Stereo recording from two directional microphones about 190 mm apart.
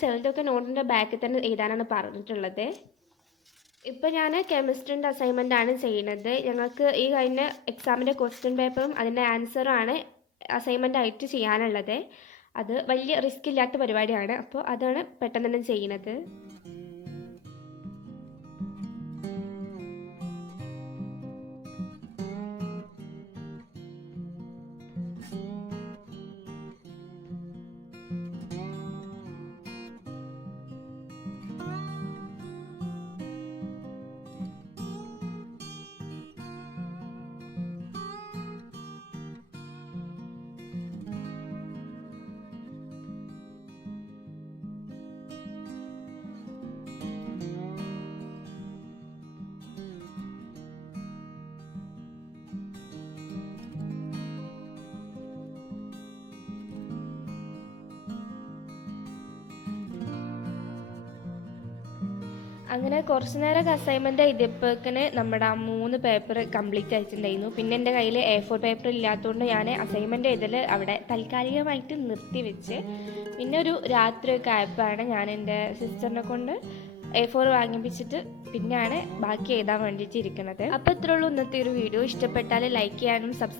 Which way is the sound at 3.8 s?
45° left (ahead or behind).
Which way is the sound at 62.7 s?
40° left (ahead or behind).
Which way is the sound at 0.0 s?
40° left (ahead or behind).